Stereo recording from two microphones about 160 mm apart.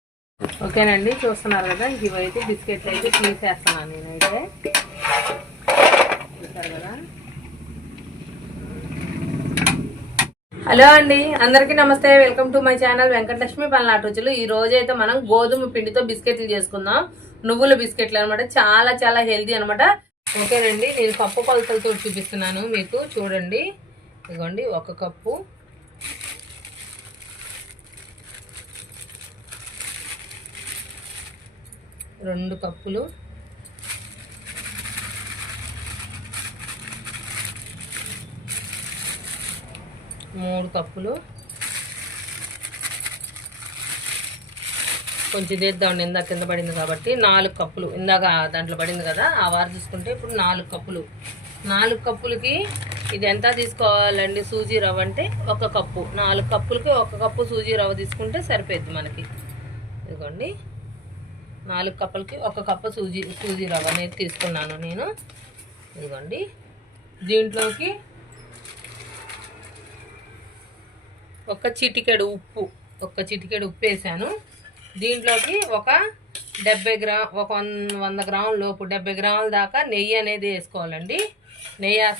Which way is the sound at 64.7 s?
45° right (ahead or behind).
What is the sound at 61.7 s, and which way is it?
Speech, 90° right.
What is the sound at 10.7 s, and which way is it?
A woman's voice, 15° right (ahead or behind).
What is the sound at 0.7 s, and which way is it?
Speech, 20° left (ahead or behind).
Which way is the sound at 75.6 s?
90° right.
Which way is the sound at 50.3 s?
80° right.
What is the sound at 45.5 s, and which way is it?
Speech, 90° right.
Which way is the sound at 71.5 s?
90° right.